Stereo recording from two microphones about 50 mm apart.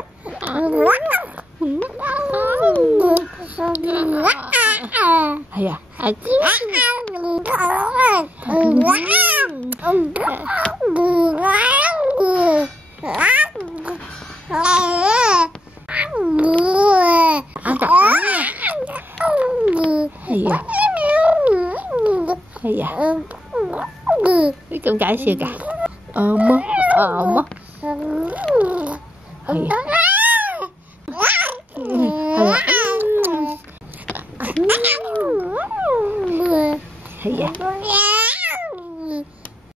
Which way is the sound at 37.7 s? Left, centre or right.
Right.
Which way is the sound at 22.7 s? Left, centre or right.
Right.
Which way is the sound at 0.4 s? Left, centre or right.
Right.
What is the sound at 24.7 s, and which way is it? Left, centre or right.
A woman's voice, right.